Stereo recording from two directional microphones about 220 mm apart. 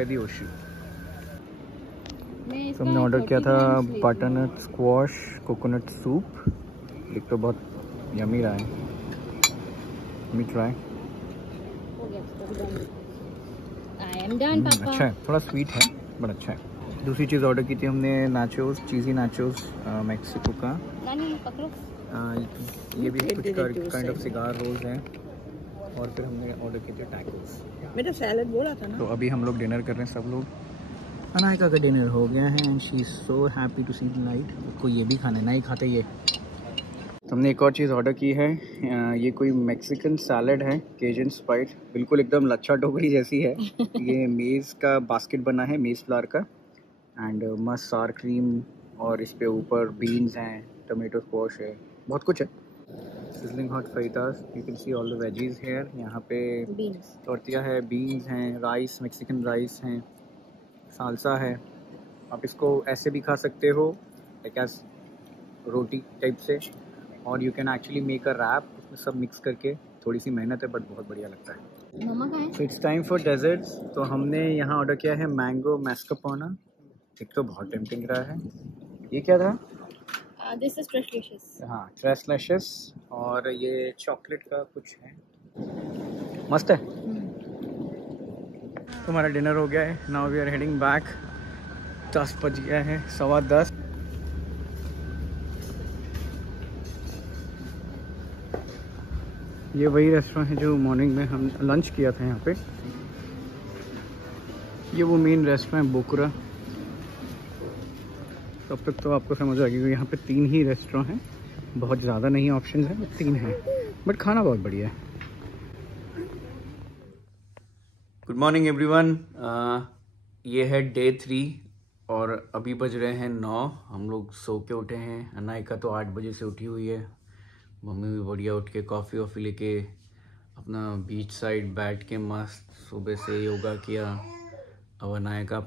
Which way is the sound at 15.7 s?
Centre (ahead or behind).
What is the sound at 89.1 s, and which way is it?
Speech, centre (ahead or behind).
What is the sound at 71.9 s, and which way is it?
Speech, 20° right (ahead or behind).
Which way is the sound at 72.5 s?
10° left (ahead or behind).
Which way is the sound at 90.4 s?
Centre (ahead or behind).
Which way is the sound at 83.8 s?
85° right.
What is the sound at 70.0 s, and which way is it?
Speech, 5° right (ahead or behind).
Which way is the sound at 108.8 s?
10° left (ahead or behind).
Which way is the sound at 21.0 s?
40° left (ahead or behind).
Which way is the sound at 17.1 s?
5° left (ahead or behind).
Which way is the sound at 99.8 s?
5° left (ahead or behind).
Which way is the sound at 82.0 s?
5° left (ahead or behind).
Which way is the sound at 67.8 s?
40° left (ahead or behind).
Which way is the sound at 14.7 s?
5° left (ahead or behind).